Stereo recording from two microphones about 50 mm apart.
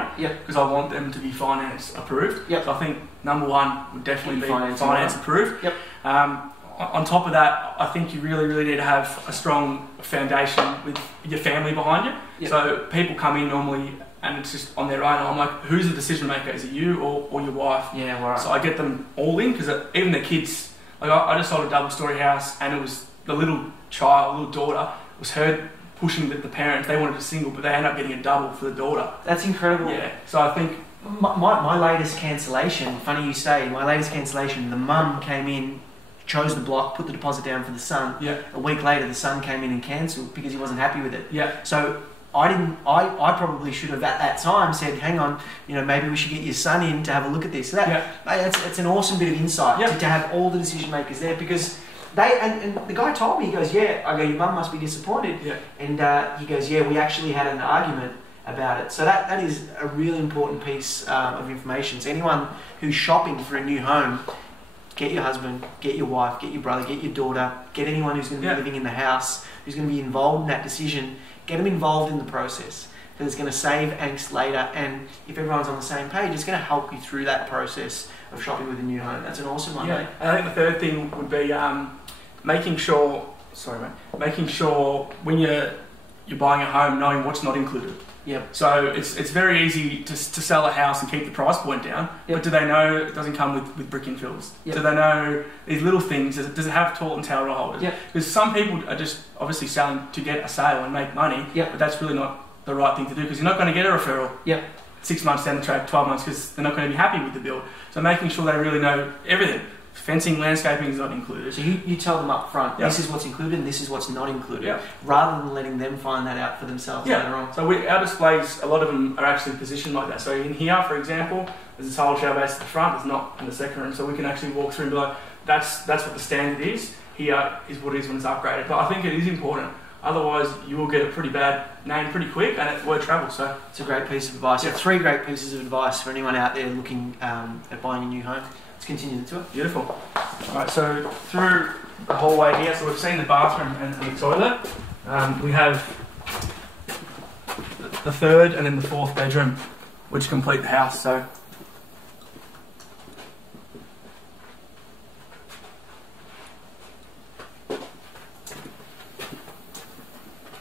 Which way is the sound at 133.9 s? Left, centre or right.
Centre.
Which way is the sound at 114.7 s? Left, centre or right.
Centre.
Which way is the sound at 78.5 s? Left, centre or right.
Centre.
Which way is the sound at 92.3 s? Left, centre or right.
Centre.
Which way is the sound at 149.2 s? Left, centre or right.
Right.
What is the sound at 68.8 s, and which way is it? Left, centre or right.
Speech, centre.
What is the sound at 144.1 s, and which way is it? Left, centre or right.
A man's voice, centre.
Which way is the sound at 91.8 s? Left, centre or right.
Centre.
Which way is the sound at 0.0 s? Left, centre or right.
Centre.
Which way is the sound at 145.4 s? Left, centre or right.
Centre.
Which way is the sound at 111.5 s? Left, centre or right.
Right.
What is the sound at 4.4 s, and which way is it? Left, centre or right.
Speech, right.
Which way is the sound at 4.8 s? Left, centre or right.
Centre.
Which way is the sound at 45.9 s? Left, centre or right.
Centre.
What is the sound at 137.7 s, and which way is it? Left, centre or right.
Speech, centre.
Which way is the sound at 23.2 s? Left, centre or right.
Centre.